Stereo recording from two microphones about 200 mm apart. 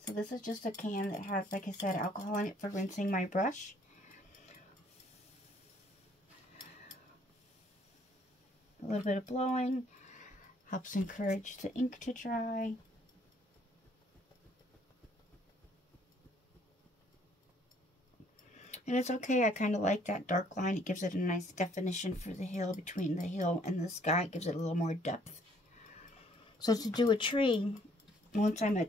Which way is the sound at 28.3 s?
35° left (ahead or behind).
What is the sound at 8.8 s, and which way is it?
Speech, 35° left (ahead or behind).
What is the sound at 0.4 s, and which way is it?
Speech, 45° left (ahead or behind).